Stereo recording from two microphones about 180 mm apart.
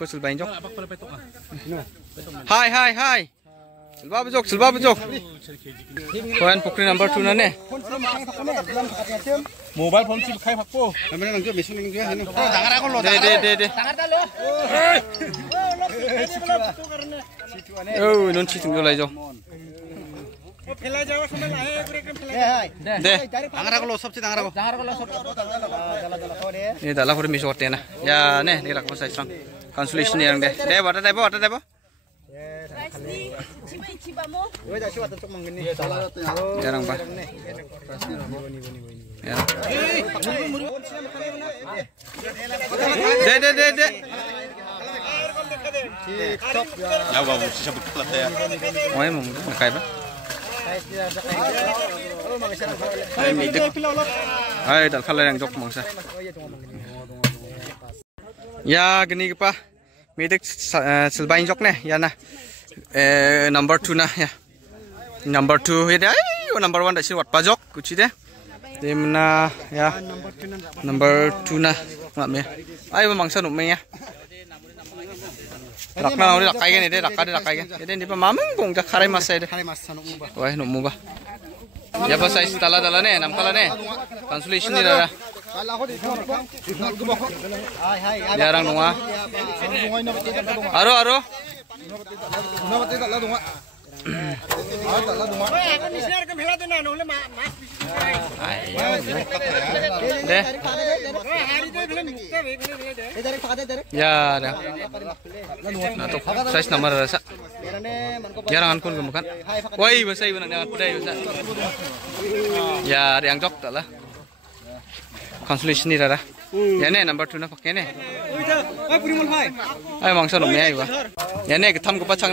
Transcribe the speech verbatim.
Sulbahin jok. Hai hai hai. Sulba bujok sulba bujok. Koyan pukri number two na ne. Mobile phone chip khai phakpo. Amena nang jo machine nang jo hene. Oh dangar ako lo. De de de de. Dangar ta lo. Oh non chitung jo lai jo. Oh phelai jawa samay lahe pure kam phelai. De. Dangar ako lo sob chi dangar ako. Dangar ako lo sob. Dala dala khore. Ni dala khore miso te na. Ya ne ni rakmo sai strong. Consolation yang deh. Deh water deh water deh bo. Jarang pak. Deh deh deh deh. Ya babu siapa kelat ya? Oh emang kayak apa? Hai dal kalau yang jok mangsa. Ya gini apa? Medik silbain jok nih ya nah. Eh number two nah ya. Number two ya deh. Number one dah sih wat pajok kuci deh. Di mana ya? Number two nah nggak me. Ayo mangsa nuk me ya. Rakna udah rakai kan ini, rakai deh rakai kan. Jadi ni pa mamang bung jak karai masa deh. Wah nuk mubah. Ya pas size tala tala nih, enam tala nih. Consolation ni dah. Jarang dong ah. Aro aro. Deh. Ya dah. Nah tu size nomor rasa. Jarang ankun kemukan. Woi bahasa ibu nak jangan pedai bahasa. Ya ada yang jok tak lah. Consolation ni dah. Ya ne number two na pakai ne. Ayo mangsa nomnya ibu. Ya ne ketam kepacang.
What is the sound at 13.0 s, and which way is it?
Speech, centre (ahead or behind).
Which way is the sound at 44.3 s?
75° left (ahead or behind).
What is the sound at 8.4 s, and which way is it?
Speech, 10° left (ahead or behind).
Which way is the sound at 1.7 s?
50° right (ahead or behind).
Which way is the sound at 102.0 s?
70° left (ahead or behind).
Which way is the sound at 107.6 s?
70° left (ahead or behind).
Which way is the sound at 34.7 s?
70° left (ahead or behind).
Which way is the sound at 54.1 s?
60° left (ahead or behind).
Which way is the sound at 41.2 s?
70° left (ahead or behind).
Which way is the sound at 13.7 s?
60° left (ahead or behind).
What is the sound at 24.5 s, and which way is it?
A man's voice, 65° left (ahead or behind).